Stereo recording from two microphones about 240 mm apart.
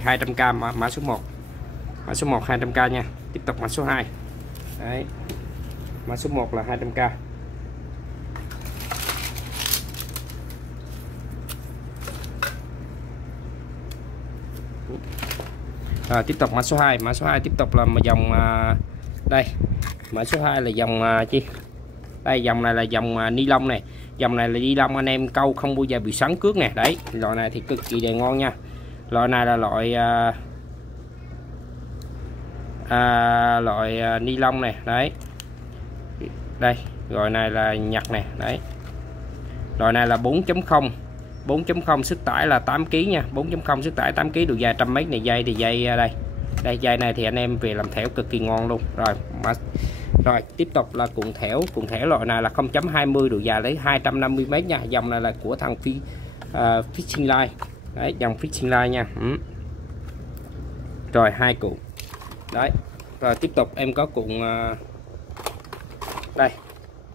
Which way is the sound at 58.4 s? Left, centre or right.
Centre.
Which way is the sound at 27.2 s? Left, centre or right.
Left.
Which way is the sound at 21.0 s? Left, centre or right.
Centre.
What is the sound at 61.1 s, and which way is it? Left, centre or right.
Speech, centre.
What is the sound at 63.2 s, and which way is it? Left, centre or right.
Speech, left.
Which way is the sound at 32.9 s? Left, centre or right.
Centre.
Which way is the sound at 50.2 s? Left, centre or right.
Left.